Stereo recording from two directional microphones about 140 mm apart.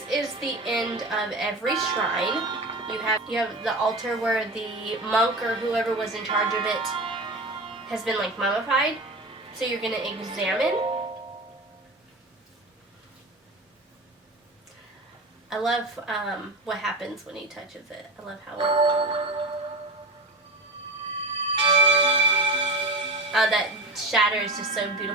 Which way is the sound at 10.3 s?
5° right (ahead or behind).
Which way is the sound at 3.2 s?
5° right (ahead or behind).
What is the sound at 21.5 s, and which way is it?
Music, 40° right (ahead or behind).